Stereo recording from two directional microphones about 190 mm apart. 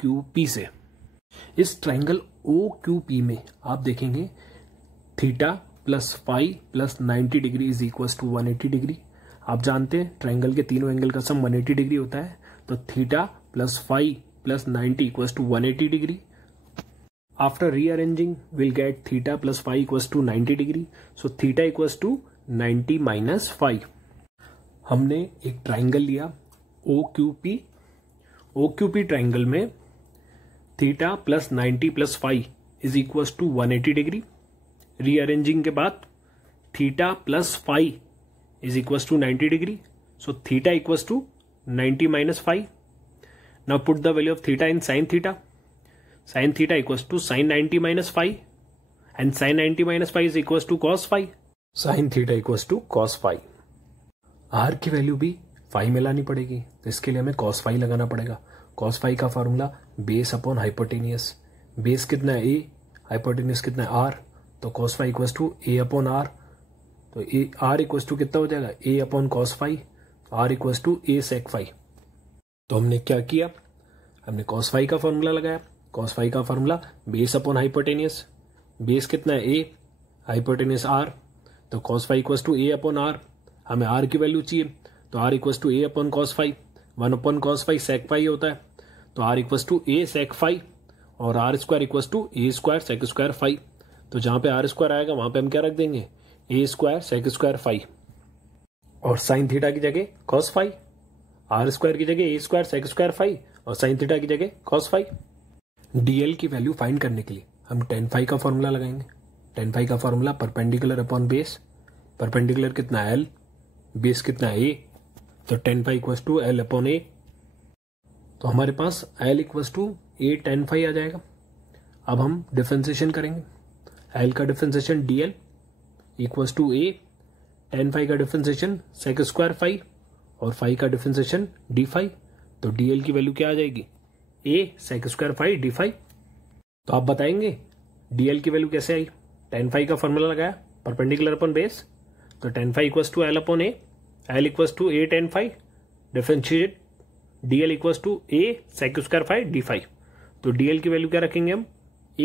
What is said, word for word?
Q P से। इस triangle O Q P में आप देखेंगे theta plus phi plus ninety degree is equal to one eighty degree. आप जानते हैं ट्राइंगल के तीनों एंगल का सम वन एटी डिग्री होता है, तो theta plus phi plus ninety equals to one eighty degree. After rearranging will get theta plus phi equals to ninety degree, so theta equals to ninety minus phi. हमने एक triangle लिया O Q P. O Q P triangle में theta plus ninety plus phi is equals to one eighty degree. Rearranging के बाद theta plus phi is equals to ninety degree, so theta equals to ninety minus phi. Now put the value of theta in sine theta. Sine theta equals to sine ninety minus phi and sine ninety minus phi is equals to cos phi. Sine theta equals to cos phi. Are की value भी phi में लानी पड़ेगी, तो इसके लिए हमें cos phi लगाना पड़ेगा। कॉस फाई का formula base upon hypotenuse. Base कितना है ए, हाइपोटेनियस कितना है आर, तो cos phi equals to A upon are. तो ए आर इक्वल्स टू कितना हो जाएगा ए upon cos phi, are equals to A sec phi. तो हमने क्या किया, हमने कॉस फाई का फॉर्मूला लगाया। कॉस फाई का formula base upon hypotenuse. Base कितना है ए, हाइपोटेनियस आर, तो cos phi equals to A upon are. हमें आर की वैल्यू चाहिए, तो are equals to A upon cos phi. One upon cos phi sec phi होता है, तो are equals to A sec phi और are square equals to A square sec square phi. तो जहां पे आर स्क्वायर आएगा वहां पे हम क्या रख देंगे ए स्क्वायर सेक स्क्वायर फाई, और साइन थीटा की जगह कॉस फाई। आर स्क्वायर की जगह ए स्क्वायर सेक स्क्वायर फाई और साइन थीटा की जगह कॉस फाई। डीएल की वैल्यू फाइंड करने के लिए हम टेन फाई का फॉर्मूला लगाएंगे। टेन फाई का formula perpendicular upon base. Perpendicular कितना एल, बेस कितना ए, तो tan phi equals to L upon ए। तो हमारे पास L equals to A tan phi आ जाएगा। अब हम डिफरेंशिएशन करेंगे। एल का differentiation DL equals to A, tan phi का डिफरेंशिएशन सेक स्क्वायर फाई और फाई का डिफरेंशिएशन डी फाई। तो डीएल की वैल्यू क्या आ जाएगी ए sec square phi D phi. तो आप बताएंगे डीएल की वैल्यू कैसे आई। टेन फाई का फॉर्मूला लगाया परपेंडिकुलर अपॉन बेस, तो tan phi equals to L upon A, L equals to A tan phi, differentiate DL equals to A sec square phi D phi. तो DL की value क्या रखेंगे हम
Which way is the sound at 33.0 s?
15° left (ahead or behind).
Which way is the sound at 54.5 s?
25° right (ahead or behind).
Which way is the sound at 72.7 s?
35° right (ahead or behind).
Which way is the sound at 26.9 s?
35° right (ahead or behind).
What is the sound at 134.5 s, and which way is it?
Speech, 15° right (ahead or behind).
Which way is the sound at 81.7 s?
20° right (ahead or behind).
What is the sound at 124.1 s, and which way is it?
Speech, 30° right (ahead or behind).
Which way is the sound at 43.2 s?
Centre (ahead or behind).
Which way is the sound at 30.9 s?
Centre (ahead or behind).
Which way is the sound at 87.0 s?
20° right (ahead or behind).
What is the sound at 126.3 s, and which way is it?
Speech, 15° right (ahead or behind).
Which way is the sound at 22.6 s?
15° right (ahead or behind).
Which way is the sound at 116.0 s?
15° right (ahead or behind).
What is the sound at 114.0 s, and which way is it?
Speech, 20° right (ahead or behind).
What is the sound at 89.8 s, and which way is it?
Speech, 30° right (ahead or behind).